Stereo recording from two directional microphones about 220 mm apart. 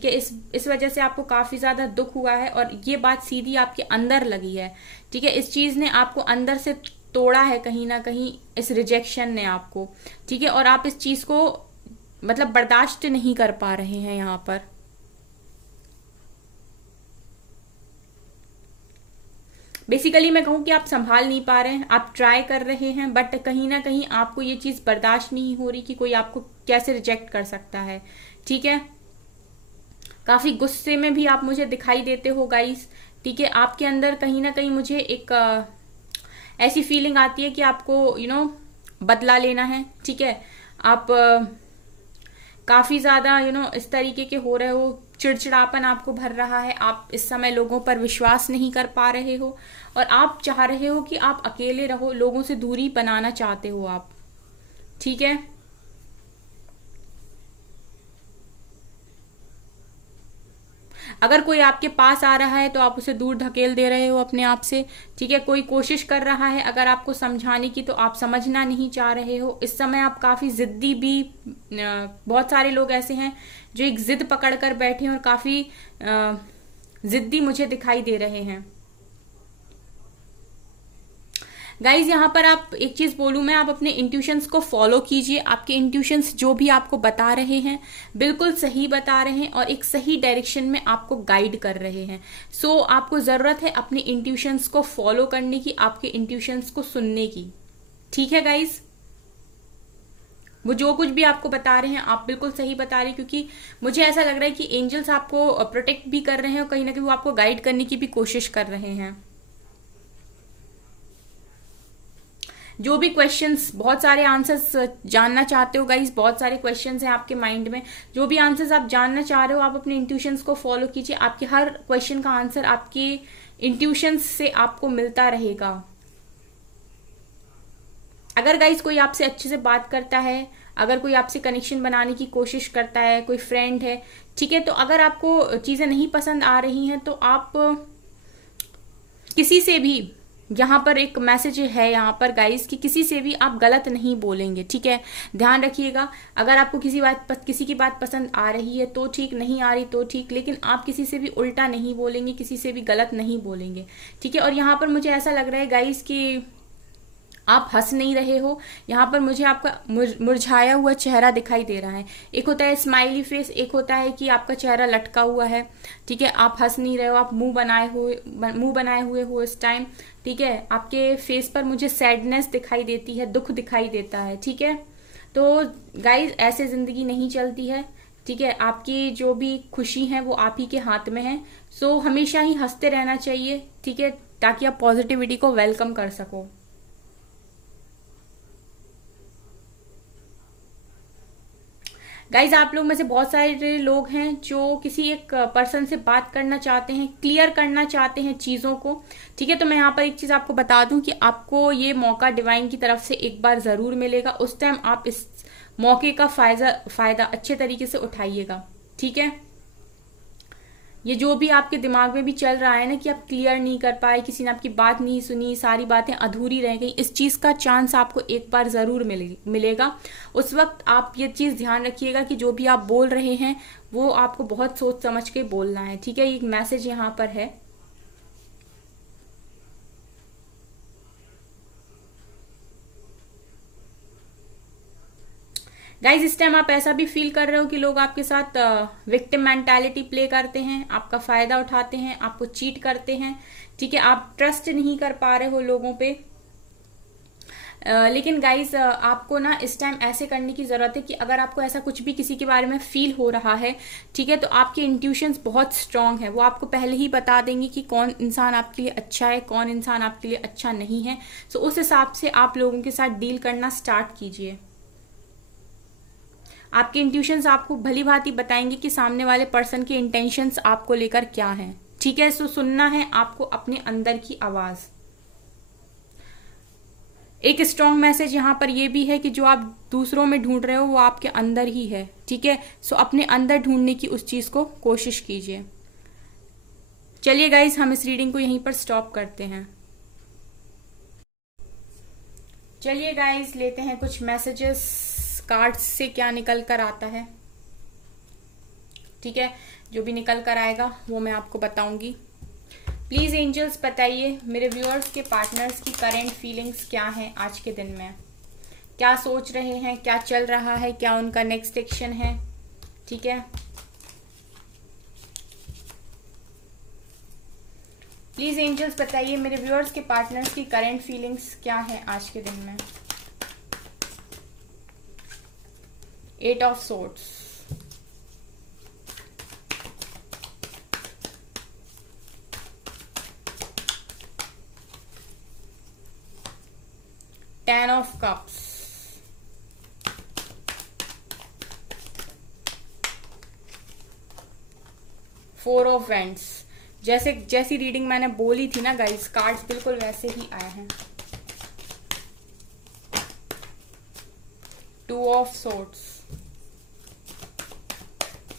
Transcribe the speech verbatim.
कि इस इस वजह से आपको काफी ज्यादा दुख हुआ है और ये बात सीधी आपके अंदर लगी है, ठीक है। इस चीज ने आपको अंदर से तोड़ा है कहीं ना कहीं, इस रिजेक्शन ने आपको, ठीक है। और आप इस चीज को मतलब बर्दाश्त नहीं कर पा रहे हैं यहाँ पर। बेसिकली मैं कहूँ कि आप संभाल नहीं पा रहे हैं, आप ट्राई कर रहे हैं बट कहीं ना कहीं आपको ये चीज बर्दाश्त नहीं हो रही कि कोई आपको कैसे रिजेक्ट कर सकता है, ठीक है। काफी गुस्से में भी आप मुझे दिखाई देते हो गाइस, ठीक है। आपके अंदर कहीं ना कहीं मुझे एक आ, ऐसी फीलिंग आती है कि आपको यू नो बदला लेना है, ठीक है। आप आ, काफी ज्यादा यू नो इस तरीके के हो रहे हो, चिड़चिड़ापन आपको भर रहा है, आप इस समय लोगों पर विश्वास नहीं कर पा रहे हो और आप चाह रहे हो कि आप अकेले रहो, लोगों से दूरी बनाना चाहते हो आप, ठीक है। अगर कोई आपके पास आ रहा है तो आप उसे दूर धकेल दे रहे हो अपने आप से, ठीक है। कोई कोशिश कर रहा है अगर आपको समझाने की तो आप समझना नहीं चाह रहे हो। इस समय आप काफी जिद्दी भी, बहुत सारे लोग ऐसे हैं जो एक जिद पकड़ कर बैठे हैं और काफी जिद्दी मुझे दिखाई दे रहे हैं गाइज। यहाँ पर आप एक चीज बोलूं मैं, आप अपने इंट्यूशंस को फॉलो कीजिए। आपके इंट्यूशंस जो भी आपको बता रहे हैं बिल्कुल सही बता रहे हैं और एक सही डायरेक्शन में आपको गाइड कर रहे हैं। सो so, आपको जरूरत है अपने इंट्यूशंस को फॉलो करने की, आपके इंट्यूशंस को सुनने की, ठीक है गाइज। वो जो कुछ भी आपको बता रहे हैं आप बिल्कुल सही बता रहे हैं, क्योंकि मुझे ऐसा लग रहा है कि एंजल्स आपको प्रोटेक्ट भी कर रहे हैं और कहीं ना कहीं वो आपको गाइड करने की भी कोशिश कर रहे हैं। जो भी क्वेश्चंस, बहुत सारे आंसर्स जानना चाहते हो गाइस, बहुत सारे क्वेश्चंस हैं आपके माइंड में, जो भी आंसर्स आप जानना चाह रहे हो आप अपने इंट्यूशंस को फॉलो कीजिए। आपके हर क्वेश्चन का आंसर आपके इंट्यूशंस से आपको मिलता रहेगा। अगर गाइस कोई आपसे अच्छे से बात करता है, अगर कोई आपसे कनेक्शन बनाने की कोशिश करता है, कोई फ्रेंड है, ठीक है, तो अगर आपको चीजें नहीं पसंद आ रही हैं तो आप किसी से भी, यहाँ पर एक मैसेज है यहाँ पर गाइस कि किसी से भी आप गलत नहीं बोलेंगे, ठीक है। ध्यान रखिएगा, अगर आपको किसी बात किसी की बात पसंद आ रही है तो ठीक, नहीं आ रही तो ठीक, लेकिन आप किसी से भी उल्टा नहीं बोलेंगे, किसी से भी गलत नहीं बोलेंगे, ठीक है। और यहाँ पर मुझे ऐसा लग रहा है गाइस कि आप हंस नहीं रहे हो, यहाँ पर मुझे आपका मुरझाया हुआ चेहरा दिखाई दे रहा है। एक होता है स्माइली फेस, एक होता है कि आपका चेहरा लटका हुआ है, ठीक है। आप हंस नहीं रहे हो, आप मुंह बनाए हुए मुंह बनाए हुए हो इस टाइम, ठीक है। आपके फेस पर मुझे सैडनेस दिखाई देती है, दुख दिखाई देता है, ठीक है। तो गाइज ऐसे जिंदगी नहीं चलती है, ठीक है। आपकी जो भी खुशी है वो आप ही के हाथ में है। सो हमेशा ही हंसते रहना चाहिए, ठीक है, ताकि आप पॉजिटिविटी को वेलकम कर सको। गाइज आप लोग में से बहुत सारे लोग हैं जो किसी एक पर्सन से बात करना चाहते हैं, क्लियर करना चाहते हैं चीजों को, ठीक है। तो मैं यहाँ पर एक चीज आपको बता दूं कि आपको ये मौका डिवाइन की तरफ से एक बार जरूर मिलेगा। उस टाइम आप इस मौके का फायदा फायदा अच्छे तरीके से उठाइएगा, ठीक है। ये जो भी आपके दिमाग में भी चल रहा है ना कि आप क्लियर नहीं कर पाए, किसी ने आपकी बात नहीं सुनी, सारी बातें अधूरी रह गई, इस चीज का चांस आपको एक बार जरूर मिलेगा। उस वक्त आप ये चीज ध्यान रखिएगा कि जो भी आप बोल रहे हैं वो आपको बहुत सोच समझ के बोलना है, ठीक है। एक मैसेज यहाँ पर है। गाइज इस टाइम आप ऐसा भी फील कर रहे हो कि लोग आपके साथ विक्टिम मेंटालिटी प्ले करते हैं, आपका फायदा उठाते हैं, आपको चीट करते हैं, ठीक है। आप ट्रस्ट नहीं कर पा रहे हो लोगों पे। आ, लेकिन गाइज आपको ना इस टाइम ऐसे करने की जरूरत है कि अगर आपको ऐसा कुछ भी किसी के बारे में फील हो रहा है, ठीक है, तो आपके इंट्यूशंस बहुत स्ट्रांग है, वो आपको पहले ही बता देंगे कि कौन इंसान आपके लिए अच्छा है, कौन इंसान आपके लिए अच्छा नहीं है। सो उस हिसाब से आप लोगों के साथ डील करना स्टार्ट कीजिए। आपके इंट्यूशंस आपको भली भांति बताएंगे कि सामने वाले पर्सन के इंटेंशंस आपको लेकर क्या हैं, ठीक है। सो सुनना है आपको अपने अंदर की आवाज। एक स्ट्रॉन्ग मैसेज यहां पर यह भी है कि जो आप दूसरों में ढूंढ रहे हो वो आपके अंदर ही है, ठीक है। सो अपने अंदर ढूंढने की उस चीज को कोशिश कीजिए। चलिए गाइस हम इस रीडिंग को यहीं पर स्टॉप करते हैं। चलिए गाइस लेते हैं कुछ मैसेजेस कार्ड्स से क्या निकल कर आता है, ठीक है। जो भी निकल कर आएगा वो मैं आपको बताऊंगी। प्लीज एंजल्स बताइए मेरे व्यूअर्स के पार्टनर्स की करंट फीलिंग्स क्या हैं आज के दिन में, क्या सोच रहे हैं, क्या चल रहा है, क्या उनका नेक्स्ट एक्शन है, ठीक है। प्लीज एंजल्स बताइए मेरे व्यूअर्स के पार्टनर्स की करंट फीलिंग्स क्या है आज के दिन में। Eight of swords, ten of cups, four of vents. जैसे जैसी रीडिंग मैंने बोली थी ना गाइस, कार्ड्स बिल्कुल वैसे ही आए हैं। Two of swords,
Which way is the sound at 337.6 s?
50° right (ahead or behind).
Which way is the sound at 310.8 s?
40° right (ahead or behind).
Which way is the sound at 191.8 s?
45° right (ahead or behind).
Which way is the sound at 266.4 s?
50° right (ahead or behind).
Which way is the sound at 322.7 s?
30° right (ahead or behind).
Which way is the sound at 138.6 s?
50° right (ahead or behind).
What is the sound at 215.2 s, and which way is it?
A woman's voice, 50° right (ahead or behind).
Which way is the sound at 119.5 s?
50° right (ahead or behind).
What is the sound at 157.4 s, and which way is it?
A woman's voice, 50° right (ahead or behind).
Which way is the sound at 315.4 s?
25° right (ahead or behind).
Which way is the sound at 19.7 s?
50° right (ahead or behind).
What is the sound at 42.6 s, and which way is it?
Speech, 50° right (ahead or behind).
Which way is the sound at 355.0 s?
50° right (ahead or behind).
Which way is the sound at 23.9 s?
50° right (ahead or behind).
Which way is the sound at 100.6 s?
50° right (ahead or behind).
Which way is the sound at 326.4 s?
50° right (ahead or behind).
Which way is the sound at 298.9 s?
50° right (ahead or behind).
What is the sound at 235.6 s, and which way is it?
A woman's voice, 45° right (ahead or behind).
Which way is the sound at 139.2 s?
50° right (ahead or behind).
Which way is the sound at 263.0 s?
50° right (ahead or behind).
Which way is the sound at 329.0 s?
30° right (ahead or behind).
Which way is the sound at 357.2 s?
30° right (ahead or behind).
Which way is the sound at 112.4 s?
50° right (ahead or behind).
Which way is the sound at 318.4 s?
50° right (ahead or behind).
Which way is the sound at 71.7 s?
50° right (ahead or behind).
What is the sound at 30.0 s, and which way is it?
Speech, 50° right (ahead or behind).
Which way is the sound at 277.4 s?
45° right (ahead or behind).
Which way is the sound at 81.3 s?
50° right (ahead or behind).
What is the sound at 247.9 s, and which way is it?
A woman's voice, 50° right (ahead or behind).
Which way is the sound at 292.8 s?
50° right (ahead or behind).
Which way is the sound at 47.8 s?
45° right (ahead or behind).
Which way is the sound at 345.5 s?
50° right (ahead or behind).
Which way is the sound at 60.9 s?
50° right (ahead or behind).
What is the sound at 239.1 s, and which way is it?
A woman's voice, 50° right (ahead or behind).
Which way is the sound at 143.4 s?
50° right (ahead or behind).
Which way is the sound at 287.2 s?
50° right (ahead or behind).